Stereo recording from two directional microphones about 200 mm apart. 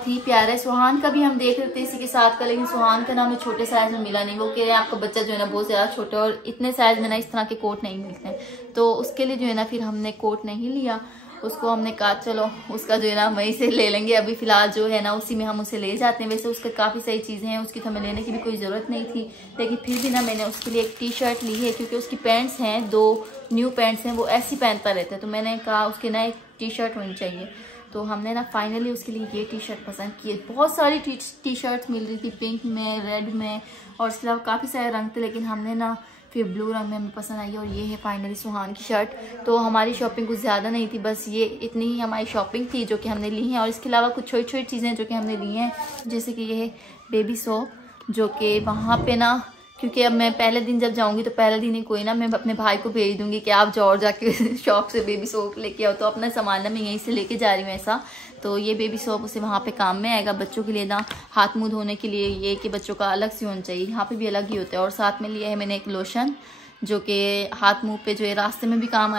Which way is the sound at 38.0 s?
5° left (ahead or behind).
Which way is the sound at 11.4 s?
5° left (ahead or behind).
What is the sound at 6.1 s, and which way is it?
A woman's voice, 5° left (ahead or behind).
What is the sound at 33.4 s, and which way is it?
A woman's voice, 5° left (ahead or behind).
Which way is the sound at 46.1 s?
Centre (ahead or behind).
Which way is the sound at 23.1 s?
5° left (ahead or behind).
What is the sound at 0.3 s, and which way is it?
A woman's voice, 10° left (ahead or behind).